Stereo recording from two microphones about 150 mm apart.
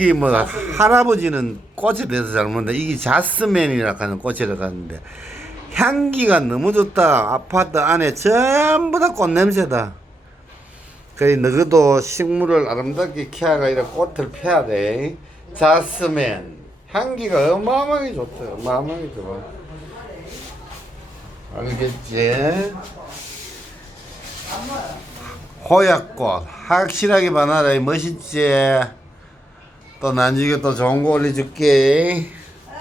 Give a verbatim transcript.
이 뭐 할아버지는 꽃에 대해서 잘 모르는데 이게 자스민이라고 하는 꽃이라고 하는데 향기가 너무 좋다. 아파트 안에 전부 다 꽃냄새다. 그래 너희도 식물을 아름답게 키워가 이런 꽃을 펴야 돼. 자스민 향기가 어마어마하게 좋다. 어마어마하게 좋아. 알겠지? 호약꽃 확실하게 봐놔라. 멋있지? 또 나중에 또 좋은 거 올려줄게.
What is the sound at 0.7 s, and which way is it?
Speech, 15° right (ahead or behind).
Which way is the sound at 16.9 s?
Centre (ahead or behind).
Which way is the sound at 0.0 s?
10° right (ahead or behind).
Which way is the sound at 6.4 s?
Centre (ahead or behind).